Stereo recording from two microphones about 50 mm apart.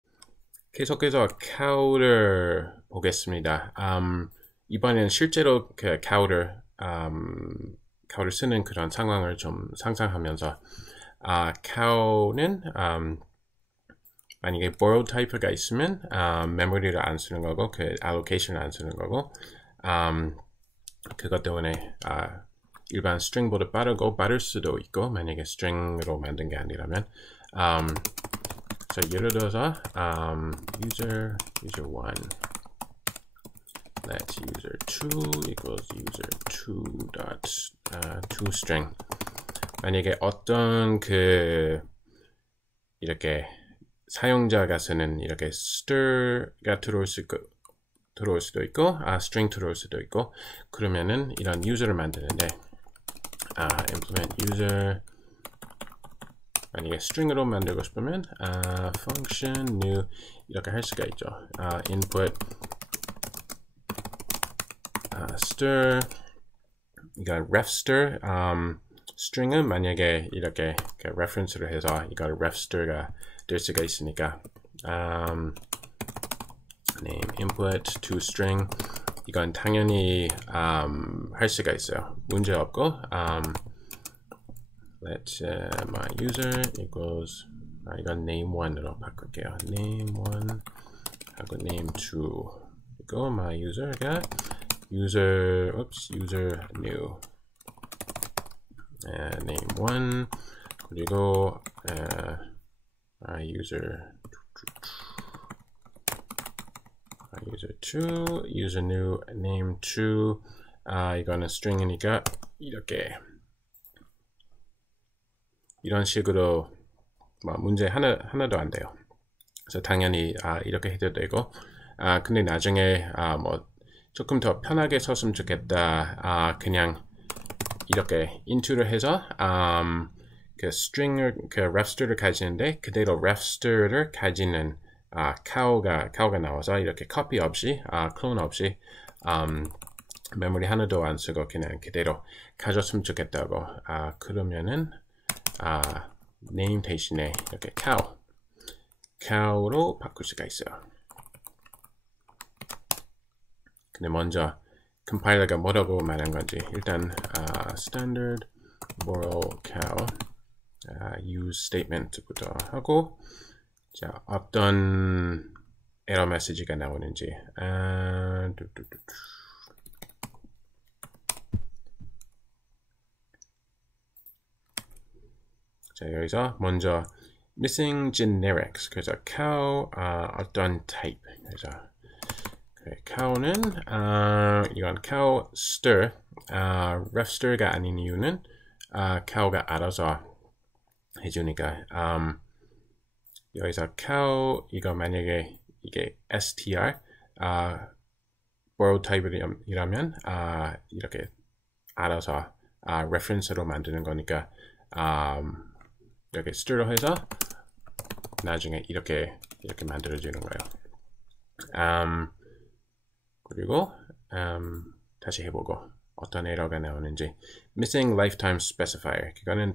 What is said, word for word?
계속해서 counter 보겠습니다. um, 이번에는 실제로 그 counter, um, counter 쓰는 그런 상황을 좀 상상하면서 uh, cow는 um, 만약에 borrow 타입가 있으면 uh, 메모리를 안 쓰는 거고 그 allocation을 안 쓰는 거고 um, 그것 때문에 uh, 일반 string보다 빠르고 빠를 수도 있고 만약에 string으로 만든 게 아니라면 um, 자, 예를 들어서 um, user user one let user two equals user two dot uh, to string 만약에 어떤 그 이렇게 사용자가 쓰는 이렇게 stir가 들어올 수 있고 들어올 수도 있고 아 string 들어올 수도 있고 그러면은 이런 user를 만드는데 아 implement user 만약에 string으로 만들고 싶으면 아, function new 이렇게 할 수가 있죠. 아, input 아, stir 이거 ref stir um, string은 만약에 이렇게 reference를 해서 이거 ref stir가 될 수가 있으니까 um, name input to string 이건 당연히 um, 할 수가 있어요. 문제 없고 um, let uh, my user equals 아, 이건 name one으로 바꿀게요. name one 하고 name two 그리고 my user가 user oops user new uh, name one 그리고 uh, my user my user two user new name two 아 이거는 string이니까 이렇게 이런 식으로 뭐 문제 하나 하나도 안 돼요. 그래서 당연히 아 이렇게 해도 되고 아 근데 나중에 아 뭐 조금 더 편하게 썼으면 좋겠다. 아 그냥 이렇게 into를 해서 um, 그 string을 그 refster를 가지는데 그대로 refster를 가지는 아 cow가 cow가 나와서 이렇게 copy 없이 아 clone 없이 um, 메모리 하나도 안 쓰고 그냥 그대로 가졌으면 좋겠다고 아 그러면은 아, name 대신에 이렇게 cow, cow로 바꿀 수가 있어요. 근데 먼저 컴파일러가 뭐라고 말한 건지 일단 아, standard borrow cow 아, use statement부터 하고 자 어떤 에러 메시지가 나오는지 아, 자, 여기서 먼저 missing generics 그래서 cow 아, 어떤 type 그래서 그래, cow는 아, 이건 cow stir 아, ref stir가 아닌 이유는 아, cow가 알아서 해주니까 um, 여기서 cow 이거 만약에 이게 str 아, borrow type이라면 아, 이렇게 알아서 아, reference로 만드는 거니까 um, 이렇게 stir로 해서 나중에 이렇게 이렇게 만들어지는 거예요. Um, 그리고 um, 다시 해보고 어떤 에러가 나오는지 missing lifetime specifier 그거는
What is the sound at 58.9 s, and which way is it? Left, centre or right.
Speech, centre.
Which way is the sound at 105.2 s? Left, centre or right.
Left.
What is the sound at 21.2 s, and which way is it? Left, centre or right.
Speech, centre.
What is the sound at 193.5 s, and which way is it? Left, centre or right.
Speech, centre.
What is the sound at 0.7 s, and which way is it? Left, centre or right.
Speech, centre.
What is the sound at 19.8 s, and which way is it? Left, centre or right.
Clicking, centre.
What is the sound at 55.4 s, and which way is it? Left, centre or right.
Computer keyboard, left.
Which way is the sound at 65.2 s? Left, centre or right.
Centre.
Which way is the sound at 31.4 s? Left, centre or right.
Left.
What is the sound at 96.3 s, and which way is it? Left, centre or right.
Speech, centre.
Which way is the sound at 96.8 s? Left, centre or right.
Centre.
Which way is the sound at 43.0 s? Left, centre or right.
Centre.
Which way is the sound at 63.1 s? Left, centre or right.
Left.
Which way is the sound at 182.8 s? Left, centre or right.
Centre.